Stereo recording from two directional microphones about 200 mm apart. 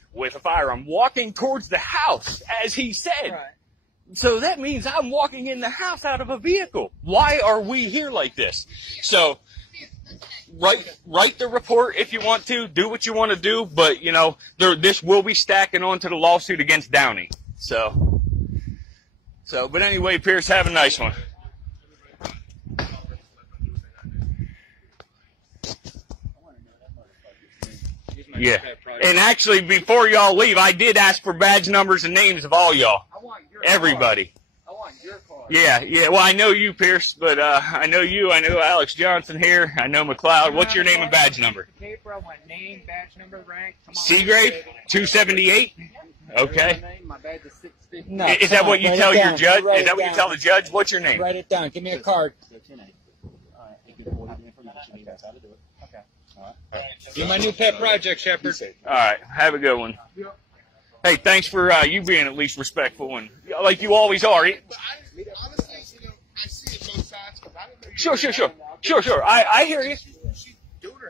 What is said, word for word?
with a firearm walking towards the house, as he said. Right. So that means I'm walking in the house out of a vehicle. Why are we here like this? So write, write the report if you want to. Do what you want to do. But, you know, there, this will be stacking onto the lawsuit against Downey. So, so, but anyway, Pierce, have a nice one. Yeah. And actually, before y'all leave, I did ask for badge numbers and names of all y'all. Everybody. I want your car. Yeah, yeah. Well, I know you, Pierce, but uh, I know you. I know Alex Johnson here. I know McLeod. What's your name and badge number? Paper. I want name, badge number, rank. Seagrave, two seventy-eight. Okay. My badge is six fifty. No, is that what you tell your judge? Is that what you tell the judge? What's your name? Write it down. Give me a card. What's your name? All right. You can forward the information. That's how to do it. Okay. All right. Be my new pet project, Shepard. All right. Have a good one. Hey, thanks for uh, you being at least respectful and like you always are. But I, honestly, you know, I see it both sides. I don't know sure, sure, sure, sure, sure. I, I hear you. She's doing her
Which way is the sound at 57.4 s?
50° right (ahead or behind).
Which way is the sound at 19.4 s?
15° right (ahead or behind).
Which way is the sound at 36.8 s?
15° right (ahead or behind).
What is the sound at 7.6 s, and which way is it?
Speech, 25° right (ahead or behind).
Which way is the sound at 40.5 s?
15° left (ahead or behind).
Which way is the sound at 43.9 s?
15° right (ahead or behind).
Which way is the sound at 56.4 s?
25° right (ahead or behind).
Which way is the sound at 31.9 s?
Centre (ahead or behind).